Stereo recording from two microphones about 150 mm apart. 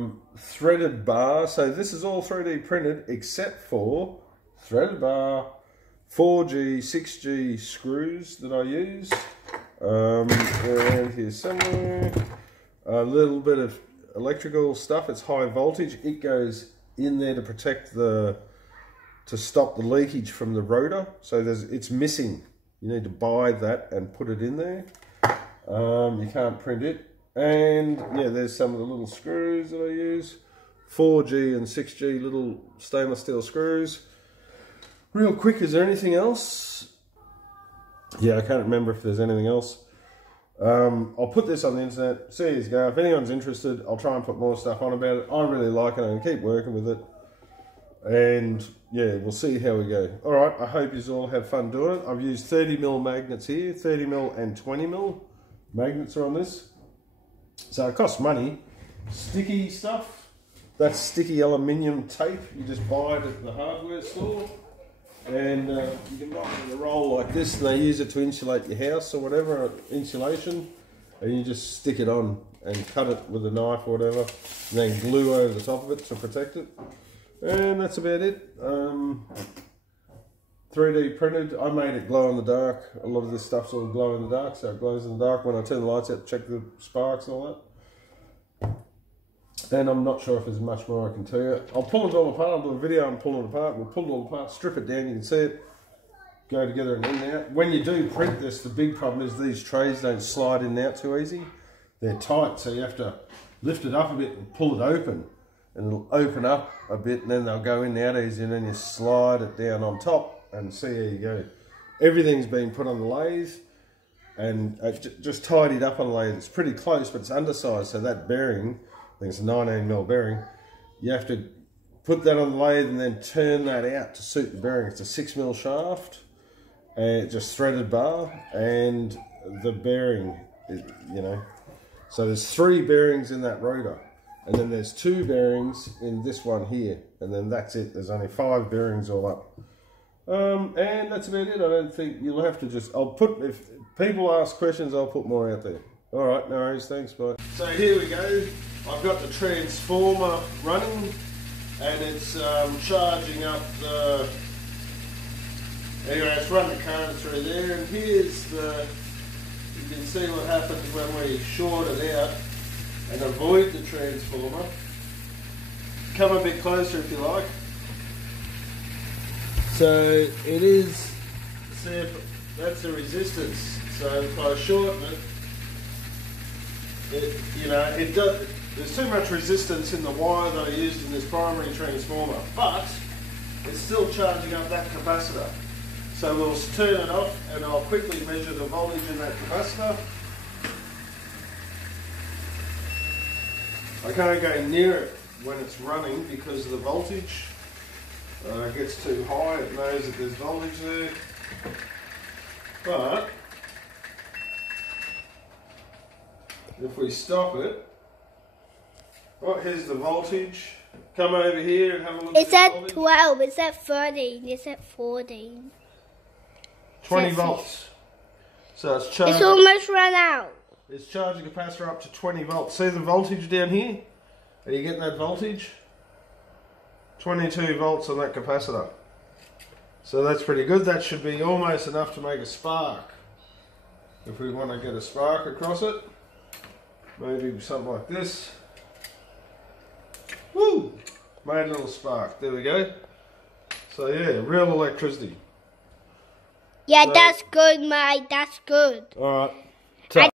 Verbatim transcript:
threaded bar. So this is all three D printed except for threaded bar, four G, six G screws that I use. Um, around here somewhere. A little bit of electrical stuff. It's high voltage. It goes in there to protect the, to stop the leakage from the rotor. So there's, it's missing. You need to buy that and put it in there. Um, you can't print it. And yeah, there's some of the little screws that I use. four G and six G little stainless steel screws. Real quick, is there anything else? Yeah, I can't remember if there's anything else. Um, I'll put this on the internet, see as you go. If anyone's interested, I'll try and put more stuff on about it. I really like it and keep working with it. And yeah, we'll see how we go. All right, I hope you all have fun doing it. I've used thirty mil magnets here, thirty mil and twenty mil magnets are on this. So it costs money. Sticky stuff, that's sticky aluminium tape. You just buy it at the hardware store. And uh, you can buy it in a roll like this, and they use it to insulate your house or whatever, insulation, and you just stick it on and cut it with a knife or whatever, and then glue over the top of it to protect it. And that's about it. Um, three D printed. I made it glow in the dark. A lot of this stuff's all glow in the dark, so it glows in the dark when I turn the lights out, check the sparks and all that. And I'm not sure if there's much more I can tell you. I'll pull it all apart. I'll do a video on pulling it apart. We'll pull it all apart, strip it down. You can see it go together and in and out. When you do print this, the big problem is these trays don't slide in and out too easy. They're tight, so you have to lift it up a bit and pull it open. And it'll open up a bit, and then they'll go in and out easy, and then you slide it down on top and see how you go. Everything's been put on the lathe and just tidied up on the lathe. It's pretty close, but it's undersized, so that bearing, I think it's a nineteen mil bearing, you have to put that on the lathe and then turn that out to suit the bearing. It's a six mil shaft, and just threaded bar, and the bearing, you know. So there's three bearings in that rotor, and then there's two bearings in this one here, and then that's it. There's only five bearings all up. Um, and that's about it. I don't think you'll have to just, I'll put, if people ask questions, I'll put more out there. All right, no worries, thanks, bye. So here we go. I've got the transformer running, and it's um, charging up the, anyway, it's running the current through there, and here's the, you can see what happens when we short it out and avoid the transformer. Come a bit closer if you like. So it is, see, that's the resistance. So if I shorten it, it you know, it does, there's too much resistance in the wire that I used in this primary transformer, but it's still charging up that capacitor. So we'll turn it off and I'll quickly measure the voltage in that capacitor. I can't go near it when it's running because of the voltage. Uh, it gets too high, it knows that there's voltage there. But if we stop it, oh, here's the voltage. Come over here and have a look at the voltage. Is that twelve? Is that thirteen? Is that fourteen? twenty volts. So it's charging. It's almost run out. It's charging the capacitor up to twenty volts. See the voltage down here? Are you getting that voltage? twenty-two volts on that capacitor. So that's pretty good. That should be almost enough to make a spark. If we want to get a spark across it, maybe something like this. Woo! Made a little spark. There we go. So yeah, real electricity. Yeah, so, that's good, mate. That's good. All right.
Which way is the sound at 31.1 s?
30° right (ahead or behind).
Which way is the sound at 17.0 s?
25° right (ahead or behind).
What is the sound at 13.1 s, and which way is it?
Speech, 25° right (ahead or behind).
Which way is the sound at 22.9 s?
25° right (ahead or behind).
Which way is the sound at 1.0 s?
30° right (ahead or behind).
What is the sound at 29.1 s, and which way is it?
Speech, 15° right (ahead or behind).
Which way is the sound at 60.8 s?
20° right (ahead or behind).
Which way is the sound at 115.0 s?
20° right (ahead or behind).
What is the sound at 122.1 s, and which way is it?
A man's voice, 20° right (ahead or behind).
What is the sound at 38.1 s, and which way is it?
Speech, 20° right (ahead or behind).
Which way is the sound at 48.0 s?
20° right (ahead or behind).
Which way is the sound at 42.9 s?
20° right (ahead or behind).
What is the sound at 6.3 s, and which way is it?
Speech, 25° right (ahead or behind).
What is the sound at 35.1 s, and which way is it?
Speech, 20° right (ahead or behind).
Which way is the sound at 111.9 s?
30° right (ahead or behind).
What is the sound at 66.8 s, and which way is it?
Speech, 35° right (ahead or behind).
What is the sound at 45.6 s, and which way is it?
Speech, 25° right (ahead or behind).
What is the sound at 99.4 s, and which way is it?
Speech, 20° right (ahead or behind).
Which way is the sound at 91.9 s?
20° right (ahead or behind).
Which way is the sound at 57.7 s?
20° right (ahead or behind).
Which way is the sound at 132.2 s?
30° right (ahead or behind).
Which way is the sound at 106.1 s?
20° right (ahead or behind).